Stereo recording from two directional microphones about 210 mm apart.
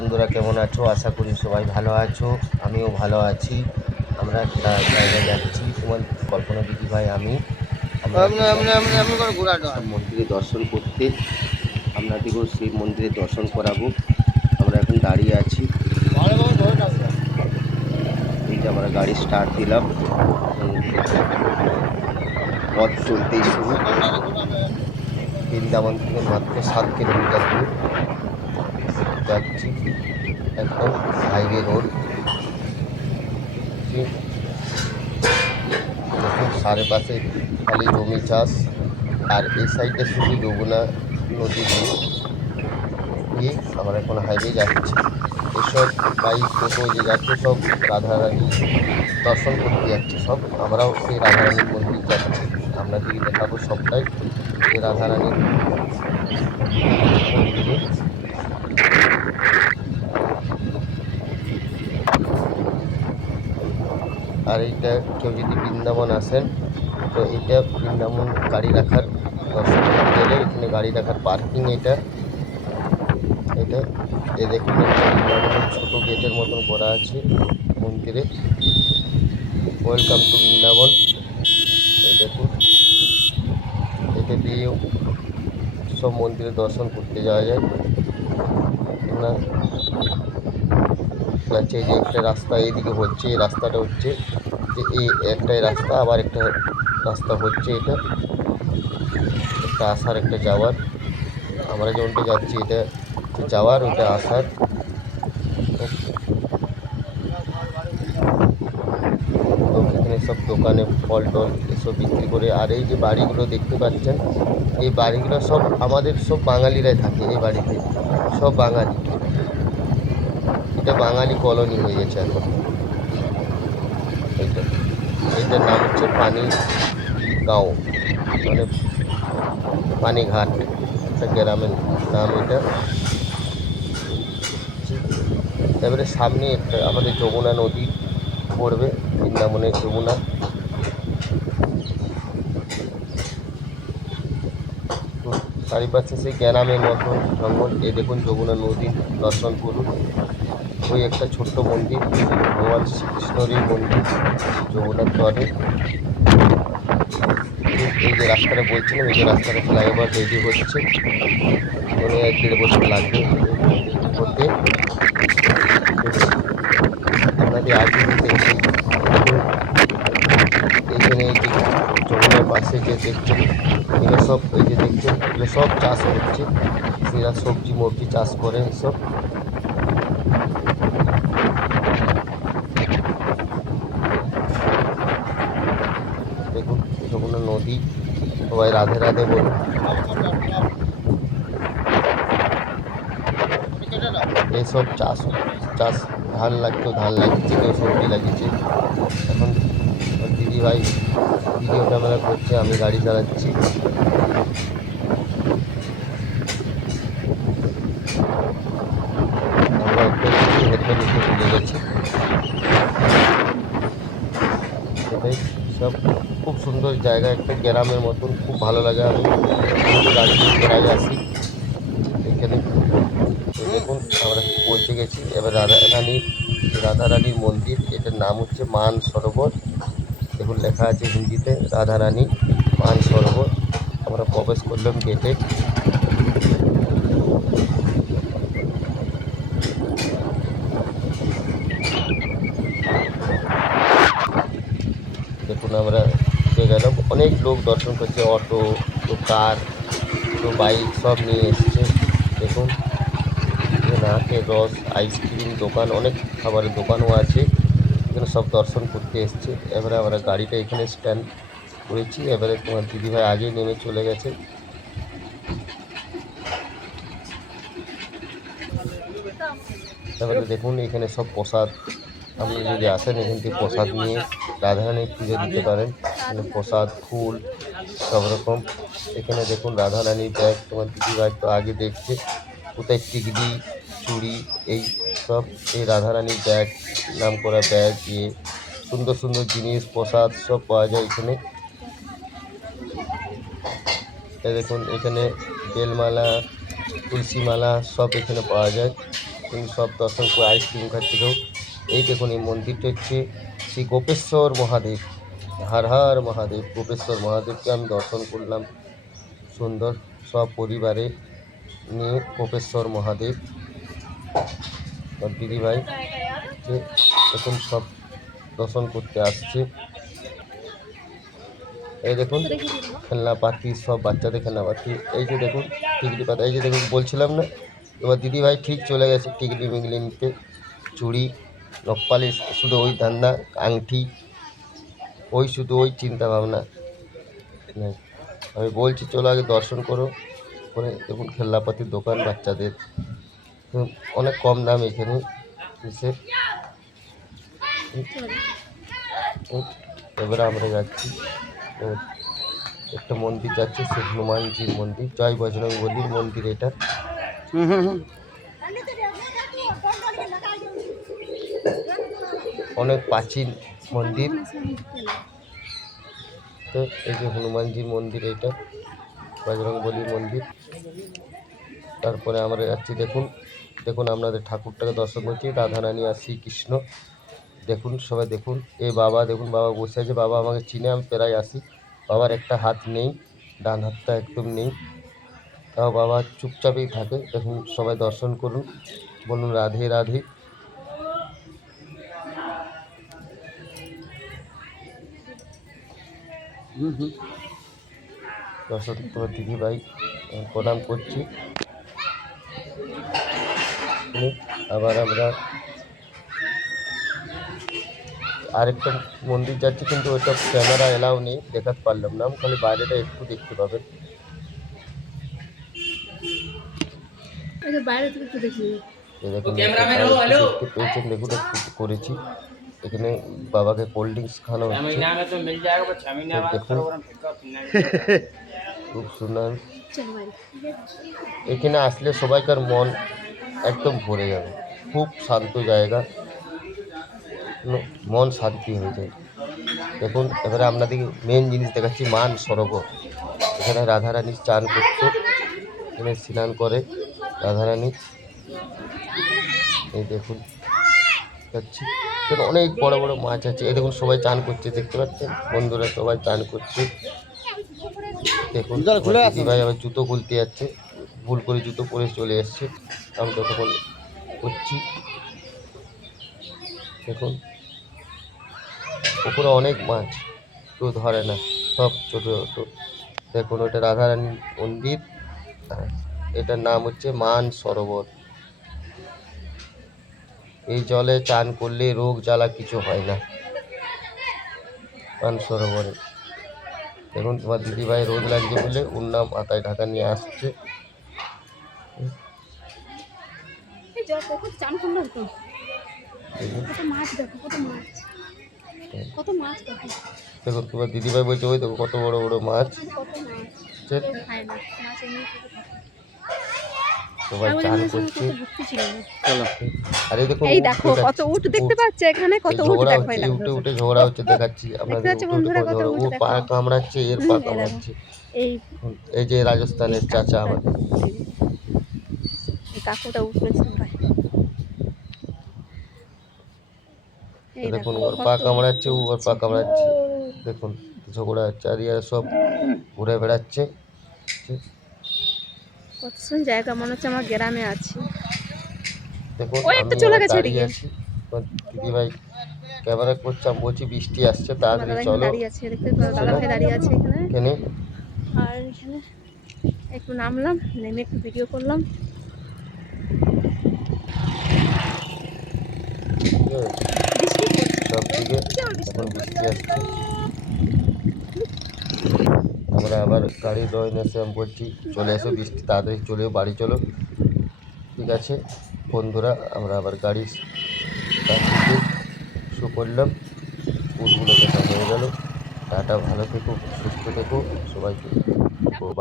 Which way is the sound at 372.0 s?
10° left (ahead or behind).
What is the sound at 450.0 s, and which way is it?
A man's voice, 5° left (ahead or behind).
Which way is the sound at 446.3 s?
10° left (ahead or behind).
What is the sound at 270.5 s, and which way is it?
Speech, 5° left (ahead or behind).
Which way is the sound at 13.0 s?
5° left (ahead or behind).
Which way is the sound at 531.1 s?
10° left (ahead or behind).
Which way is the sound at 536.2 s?
5° left (ahead or behind).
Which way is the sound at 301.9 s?
5° left (ahead or behind).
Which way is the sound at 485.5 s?
15° left (ahead or behind).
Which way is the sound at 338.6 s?
5° left (ahead or behind).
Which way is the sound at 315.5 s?
5° left (ahead or behind).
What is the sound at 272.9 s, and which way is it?
Speech, 5° left (ahead or behind).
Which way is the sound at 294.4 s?
5° left (ahead or behind).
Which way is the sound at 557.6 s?
55° left (ahead or behind).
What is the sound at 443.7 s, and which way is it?
A man's voice, 5° left (ahead or behind).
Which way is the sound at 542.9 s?
10° left (ahead or behind).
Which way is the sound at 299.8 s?
5° left (ahead or behind).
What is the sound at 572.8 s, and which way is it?
Speech, 10° left (ahead or behind).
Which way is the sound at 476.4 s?
5° left (ahead or behind).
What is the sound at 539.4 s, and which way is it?
Speech, 10° left (ahead or behind).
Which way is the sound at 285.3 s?
15° left (ahead or behind).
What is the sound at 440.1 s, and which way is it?
Speech, 5° left (ahead or behind).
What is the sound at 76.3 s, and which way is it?
Speech, 10° left (ahead or behind).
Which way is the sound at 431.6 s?
5° left (ahead or behind).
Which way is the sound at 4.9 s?
50° left (ahead or behind).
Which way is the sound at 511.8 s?
5° right (ahead or behind).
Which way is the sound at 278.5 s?
10° left (ahead or behind).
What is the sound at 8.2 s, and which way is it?
Speech, 5° right (ahead or behind).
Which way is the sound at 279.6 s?
10° left (ahead or behind).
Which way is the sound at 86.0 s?
5° left (ahead or behind).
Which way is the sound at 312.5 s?
5° left (ahead or behind).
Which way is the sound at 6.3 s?
10° left (ahead or behind).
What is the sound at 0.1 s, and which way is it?
Speech, 10° left (ahead or behind).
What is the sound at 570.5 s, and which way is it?
Vehicle, 65° left (ahead or behind).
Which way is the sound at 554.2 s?
35° right (ahead or behind).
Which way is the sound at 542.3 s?
55° right (ahead or behind).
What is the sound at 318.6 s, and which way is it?
Speech, 5° left (ahead or behind).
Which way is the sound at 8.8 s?
60° left (ahead or behind).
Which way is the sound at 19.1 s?
5° left (ahead or behind).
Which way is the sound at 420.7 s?
10° left (ahead or behind).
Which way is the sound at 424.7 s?
25° right (ahead or behind).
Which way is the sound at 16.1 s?
35° left (ahead or behind).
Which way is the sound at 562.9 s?
10° left (ahead or behind).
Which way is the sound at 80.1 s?
45° right (ahead or behind).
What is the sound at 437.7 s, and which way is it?
Speech, 5° left (ahead or behind).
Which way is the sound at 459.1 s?
30° left (ahead or behind).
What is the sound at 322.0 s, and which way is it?
A man's voice, 10° left (ahead or behind).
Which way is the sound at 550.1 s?
5° left (ahead or behind).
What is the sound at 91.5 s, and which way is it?
Speech, 5° left (ahead or behind).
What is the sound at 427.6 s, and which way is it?
Speech, 5° right (ahead or behind).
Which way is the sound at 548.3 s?
15° left (ahead or behind).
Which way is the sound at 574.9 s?
15° left (ahead or behind).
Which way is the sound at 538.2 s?
45° right (ahead or behind).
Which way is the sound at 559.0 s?
50° left (ahead or behind).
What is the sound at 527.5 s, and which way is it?
Speech, 5° left (ahead or behind).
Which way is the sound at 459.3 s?
5° left (ahead or behind).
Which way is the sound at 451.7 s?
5° left (ahead or behind).